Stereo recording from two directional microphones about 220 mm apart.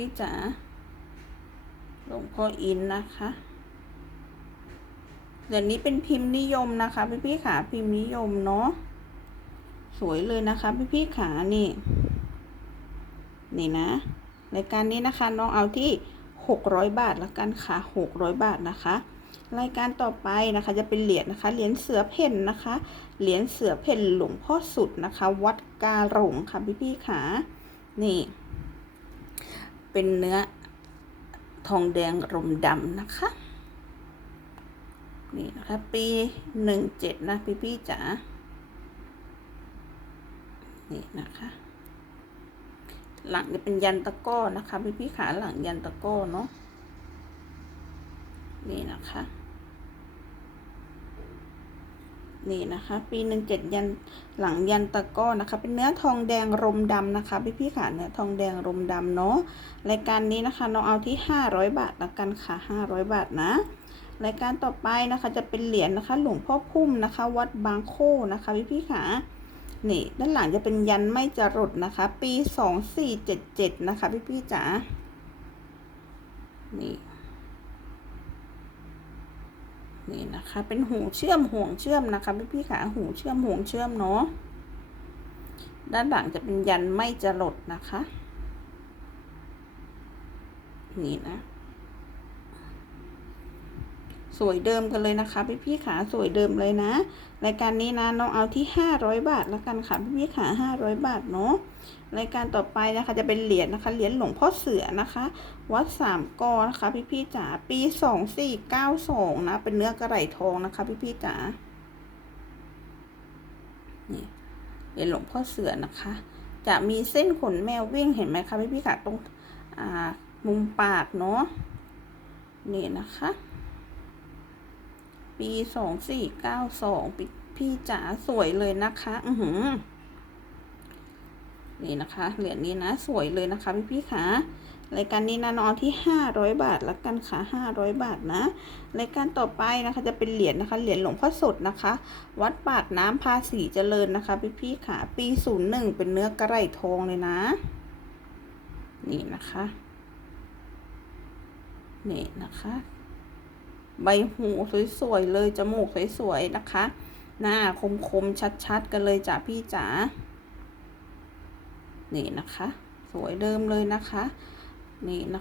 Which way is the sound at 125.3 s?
15° left (ahead or behind).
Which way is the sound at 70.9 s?
20° left (ahead or behind).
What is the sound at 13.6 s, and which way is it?
A woman's voice, 25° left (ahead or behind).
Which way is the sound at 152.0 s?
15° left (ahead or behind).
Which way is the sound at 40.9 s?
15° left (ahead or behind).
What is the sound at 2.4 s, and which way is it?
A woman's voice, 15° left (ahead or behind).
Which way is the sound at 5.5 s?
15° left (ahead or behind).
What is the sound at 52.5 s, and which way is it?
A woman's voice, 20° left (ahead or behind).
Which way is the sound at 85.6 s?
15° left (ahead or behind).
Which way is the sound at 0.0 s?
15° left (ahead or behind).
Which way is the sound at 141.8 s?
20° left (ahead or behind).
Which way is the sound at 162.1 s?
20° left (ahead or behind).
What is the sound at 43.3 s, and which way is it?
A woman's voice, 15° left (ahead or behind).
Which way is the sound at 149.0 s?
15° left (ahead or behind).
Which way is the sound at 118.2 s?
15° left (ahead or behind).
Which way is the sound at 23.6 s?
20° left (ahead or behind).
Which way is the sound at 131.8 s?
20° left (ahead or behind).